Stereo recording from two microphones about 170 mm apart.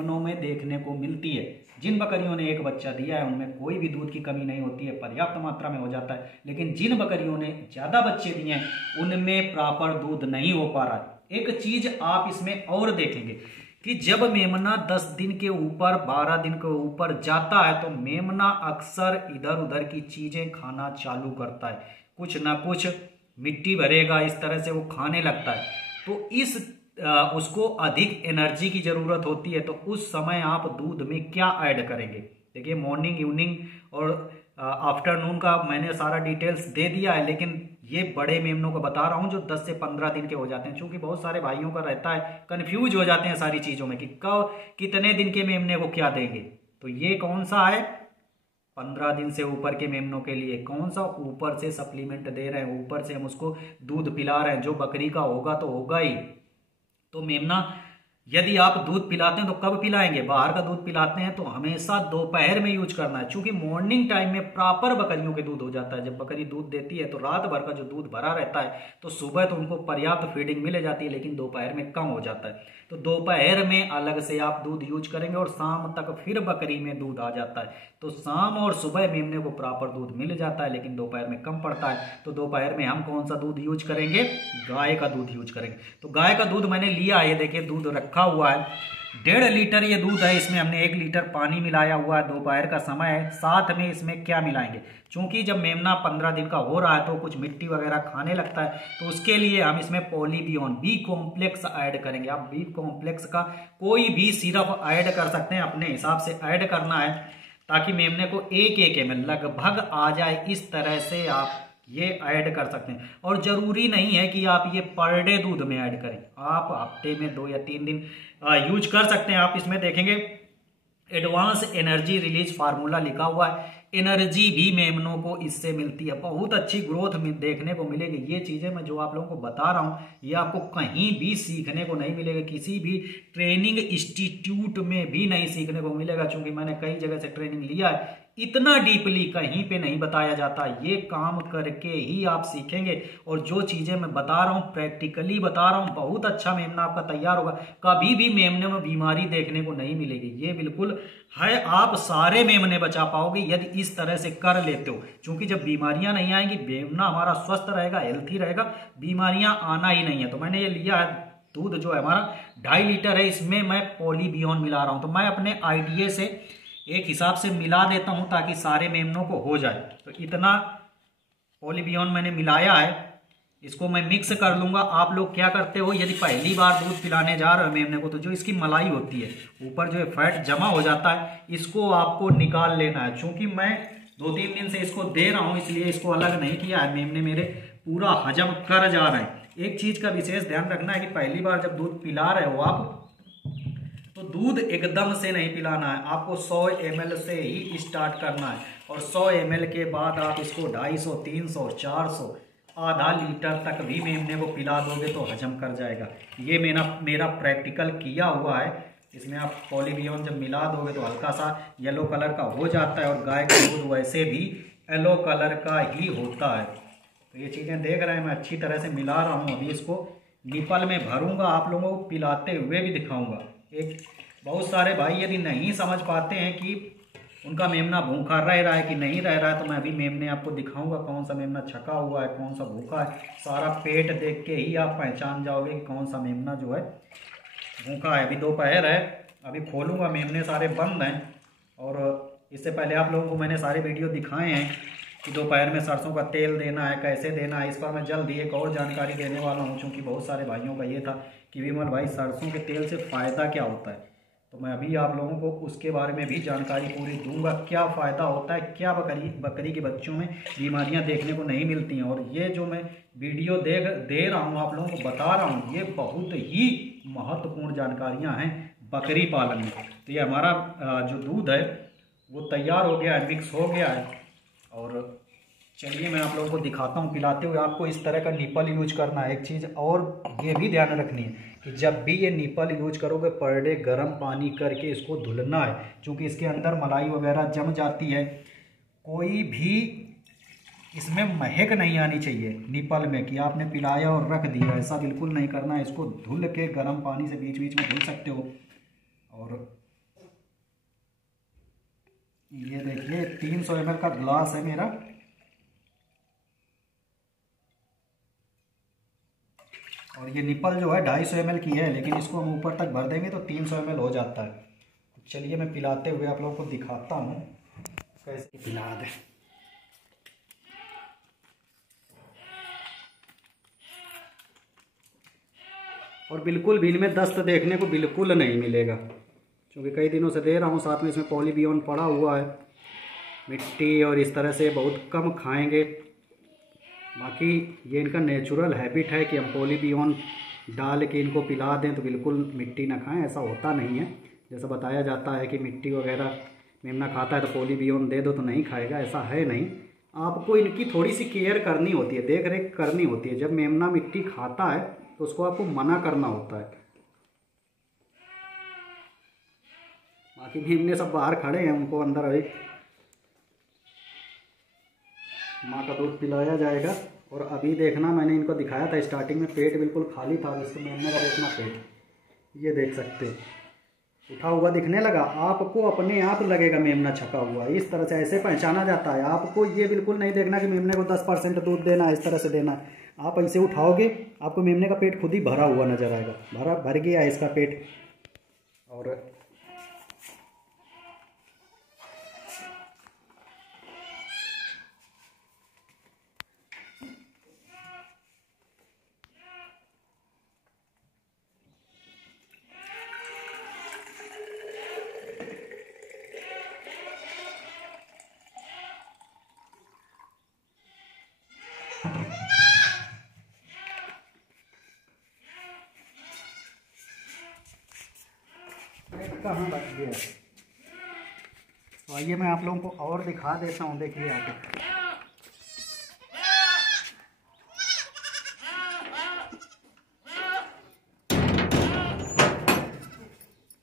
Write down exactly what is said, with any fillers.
में देखने को मिलती है। जिन बकरियों ने एक बच्चा दिया है उनमें कोई भी दूध की कमी नहीं होती है, पर्याप्त मात्रा में हो जाता है। लेकिन जिन बकरियों ने ज़्यादा बच्चे दिए हैं उनमें प्रॉपर दूध नहीं हो पा रहा है। एक चीज़ आप इसमें और देखेंगे कि जब मेमना दस दिन के ऊपर बारह दिन के ऊपर जाता है तो मेमना अक्सर इधर उधर की चीज़ें खाना चालू करता है, कुछ ना कुछ मिट्टी भरेगा, इस तरह से वो खाने लगता है। तो इस आ, उसको अधिक एनर्जी की ज़रूरत होती है। तो उस समय आप दूध में क्या ऐड करेंगे? देखिए मॉर्निंग इवनिंग और आफ्टरनून का मैंने सारा डिटेल्स दे दिया है, लेकिन ये बड़े मेमनों को बता रहा हूँ जो दस से पंद्रह दिन के हो जाते हैं, क्योंकि बहुत सारे भाइयों का रहता है, कंफ्यूज हो जाते हैं सारी चीज़ों में कि कब कितने दिन के मेमने को क्या देंगे। तो ये कौन सा है? पंद्रह दिन से ऊपर के मेमनों के लिए कौन सा ऊपर से सप्लीमेंट दे रहे हैं, ऊपर से हम उसको दूध पिला रहे हैं। जो बकरी का होगा तो होगा ही। तो मेमना यदि आप दूध पिलाते हैं तो कब पिलाएंगे? बाहर का दूध पिलाते हैं तो हमेशा दोपहर में यूज करना है, क्योंकि मॉर्निंग टाइम में प्रॉपर बकरियों के दूध हो जाता है। जब बकरी दूध देती है तो रात भर का जो दूध भरा रहता है, तो सुबह तो उनको पर्याप्त फीडिंग मिल जाती है, लेकिन दोपहर में कम हो जाता है। तो दोपहर में अलग से आप दूध यूज करेंगे और शाम तक फिर बकरी में दूध आ जाता है। तो शाम और सुबह मेमने को प्रॉपर दूध मिल जाता है, लेकिन दोपहर में कम पड़ता है। तो दोपहर में हम कौन सा दूध यूज करेंगे? गाय का दूध यूज करेंगे। तो गाय का दूध मैंने लिया है, देखिए दूध रखा हुआ है, डेढ़ लीटर ये दूध है। इसमें हमने एक लीटर पानी मिलाया हुआ है, दोपहर का समय है। साथ में इसमें क्या मिलाएंगे? क्योंकि जब मेमना पंद्रह दिन का हो रहा है तो कुछ मिट्टी वगैरह खाने लगता है, तो उसके लिए हम इसमें पॉलीबियोन बी कॉम्प्लेक्स ऐड करेंगे। आप बी कॉम्प्लेक्स का कोई भी सिरप ऐड कर सकते हैं, अपने हिसाब से ऐड करना है, ताकि मेमने को एक एक एम एल लगभग आ जाए। इस तरह से आप ये ऐड कर सकते हैं। और ज़रूरी नहीं है कि आप ये पर डे दूध में ऐड करें, आप हफ्ते में दो या तीन दिन यूज कर सकते हैं। आप इसमें देखेंगे एडवांस एनर्जी रिलीज फार्मूला लिखा हुआ है। एनर्जी भी मेमनों को इससे मिलती है, बहुत अच्छी ग्रोथ में देखने को मिलेगी। ये चीज़ें मैं जो आप लोगों को बता रहा हूँ ये आपको कहीं भी सीखने को नहीं मिलेगा, किसी भी ट्रेनिंग इंस्टीट्यूट में भी नहीं सीखने को मिलेगा, क्योंकि मैंने कई जगह से ट्रेनिंग लिया है। इतना डीपली कहीं पे नहीं बताया जाता। ये काम करके ही आप सीखेंगे। और जो चीज़ें मैं बता रहा हूँ प्रैक्टिकली बता रहा हूँ, बहुत अच्छा मेमना आपका तैयार होगा। कभी भी मेमने में बीमारी देखने को नहीं मिलेगी। ये बिल्कुल है, आप सारे मेमने बचा पाओगे यदि इस तरह से कर लेते हो, क्योंकि जब बीमारियां नहीं आएंगी, मेमना हमारा स्वस्थ रहेगा, हेल्थी रहेगा, बीमारियां आना ही नहीं है। तो मैंने ये लिया है दूध जो है हमारा ढाई लीटर है, इसमें मैं पॉलीबियोन मिला रहा हूँ। तो मैं अपने आइडिया से एक हिसाब से मिला देता हूं ताकि सारे मेमनों को हो जाए। तो इतना पॉलीबियोन मैंने मिलाया है, इसको मैं मिक्स कर लूंगा। आप लोग क्या करते हो, यदि पहली बार दूध पिलाने जा रहे हो मेमने को, तो जो इसकी मलाई होती है ऊपर जो फैट जमा हो जाता है, इसको आपको निकाल लेना है। चूंकि मैं दो तीन दिन से इसको दे रहा हूं, इसलिए इसको अलग नहीं किया है। मेमने मेरे पूरा हजम कर जा रहे हैं। एक चीज का विशेष ध्यान रखना है कि पहली बार जब दूध पिला रहे हो आप, तो दूध एकदम से नहीं पिलाना है। आपको सौ एम एल से ही स्टार्ट करना है, और सौ एम एल के बाद आप इसको ढाई सौ तीन सौ चार सौ आधा लीटर तक भी मेमने को पिला दोगे तो हजम कर जाएगा। ये मेरा मेरा प्रैक्टिकल किया हुआ है। इसमें आप पॉलीबियोन जब मिला दोगे तो हल्का सा येलो कलर का हो जाता है, और गाय का दूध वैसे भी येलो कलर का ही होता है। तो ये चीज़ें देख रहे हैं, मैं अच्छी तरह से मिला रहा हूँ। अभी इसको निपल में भरूंगा, आप लोगों को पिलाते हुए भी दिखाऊंगा। एक बहुत सारे भाई यदि नहीं समझ पाते हैं कि उनका मेमना भूखा रह रहा है कि नहीं रह रहा है, तो मैं अभी मेमने आपको दिखाऊंगा कौन सा मेमना छका हुआ है, कौन सा भूखा है। सारा पेट देख के ही आप पहचान जाओगे कि कौन सा मेमना जो है भूखा है। अभी दोपहर है, अभी खोलूँगा, मेमने सारे बंद हैं। और इससे पहले आप लोगों को मैंने सारे वीडियो दिखाए हैं कि दोपहर में सरसों का तेल देना है, कैसे देना है। इस पर मैं जल्द ही एक और जानकारी देने वाला हूँ, क्योंकि बहुत सारे भाइयों का ये था कि विमल भाई सरसों के तेल से फ़ायदा क्या होता है। तो मैं अभी आप लोगों को उसके बारे में भी जानकारी पूरी दूंगा, क्या फ़ायदा होता है, क्या बकरी बकरी के बच्चों में बीमारियां देखने को नहीं मिलती हैं। और ये जो मैं वीडियो दे दे रहा हूँ, आप लोगों को बता रहा हूँ, ये बहुत ही महत्वपूर्ण जानकारियाँ हैं बकरी पालन में। तो ये हमारा जो दूध है वो तैयार हो गया है, मिक्स हो गया है। और चलिए मैं आप लोगों को दिखाता हूँ पिलाते हुए। आपको इस तरह का निपल यूज करना है। एक चीज़ और ये भी ध्यान रखनी है कि जब भी ये निपल यूज करोगे पर डे गर्म पानी करके इसको धुलना है, क्योंकि इसके अंदर मलाई वगैरह जम जाती है। कोई भी इसमें महक नहीं आनी चाहिए निपल में कि आपने पिलाया और रख दिया, ऐसा बिल्कुल नहीं करना है। इसको धुल के गर्म पानी से बीच बीच में धुल सकते हो। और ये देखिए तीन सौ एम एल का ग्लास है मेरा। और ये निपल जो है ढाई सौ एम एल की है, लेकिन इसको हम ऊपर तक भर देंगे तो तीन सौ एम एल हो जाता है। तो चलिए मैं पिलाते हुए आप लोगों को दिखाता हूँ कैसे पिला दें। और बिल्कुल भी इनमें दस्त देखने को बिल्कुल नहीं मिलेगा, क्योंकि कई दिनों से दे रहा हूँ। साथ में इसमें पॉलीबियोन पड़ा हुआ है, मिट्टी और इस तरह से बहुत कम खाएंगे। बाकी ये इनका नेचुरल हैबिट है कि हम पॉलीबियोन डाल के इनको पिला दें तो बिल्कुल मिट्टी ना खाएं, ऐसा होता नहीं है। जैसा बताया जाता है कि मिट्टी वगैरह मेमना खाता है तो पॉलीबियोन दे दो तो नहीं खाएगा, ऐसा है नहीं। आपको इनकी थोड़ी सी केयर करनी होती है, देख रेख करनी होती है। जब मेमना मिट्टी खाता है तो उसको आपको मना करना होता है। बाकी मेमने सब बाहर खड़े हैं, उनको अंदर अभी माँ का दूध पिलाया जाएगा। और अभी देखना, मैंने इनको दिखाया था स्टार्टिंग में पेट बिल्कुल खाली था, इसको मेमने का देखना पेट ये देख सकते हैं उठा हुआ दिखने लगा। आपको अपने आप लगेगा मेमना छका हुआ, इस तरह से ऐसे पहचाना जाता है। आपको ये बिल्कुल नहीं देखना कि मेमने को दस परसेंट दूध देना है, इस तरह से देना है। आप ऐसे उठाओगे आपको मेमने का पेट खुद ही भरा हुआ नजर आएगा, भरा भर गया है इसका पेट। और कहाँ बच गया। तो आइए मैं आप लोगों को और दिखा देता हूँ। देखिए आगे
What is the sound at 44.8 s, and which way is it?
A man's voice, 15° left (ahead or behind).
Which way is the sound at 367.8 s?
10° right (ahead or behind).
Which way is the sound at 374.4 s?
20° right (ahead or behind).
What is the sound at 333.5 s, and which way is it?
Speech, centre (ahead or behind).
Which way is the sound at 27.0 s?
10° left (ahead or behind).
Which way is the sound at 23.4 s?
10° left (ahead or behind).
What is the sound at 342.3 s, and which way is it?
Speech, 5° left (ahead or behind).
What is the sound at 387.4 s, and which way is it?
A man's voice, 40° right (ahead or behind).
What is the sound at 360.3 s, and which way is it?
Speech, centre (ahead or behind).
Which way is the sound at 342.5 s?
5° right (ahead or behind).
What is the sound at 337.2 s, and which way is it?
A man's voice, 5° right (ahead or behind).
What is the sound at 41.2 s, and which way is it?
A man's voice, 10° left (ahead or behind).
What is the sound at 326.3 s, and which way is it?
A man's voice, 5° right (ahead or behind).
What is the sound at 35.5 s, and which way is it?
A man's voice, 10° left (ahead or behind).